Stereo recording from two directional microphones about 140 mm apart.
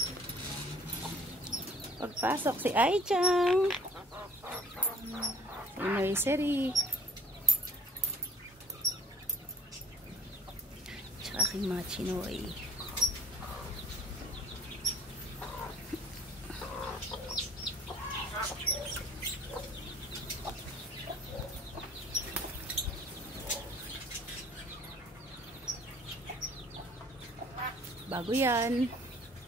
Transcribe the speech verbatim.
Pagpasok si Ai-chan sa nursery. Tsaka aking mga chinoy. Bago yan.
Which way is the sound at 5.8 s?
15° right (ahead or behind).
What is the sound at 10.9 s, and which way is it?
Bird, 5° right (ahead or behind).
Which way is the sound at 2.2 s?
15° right (ahead or behind).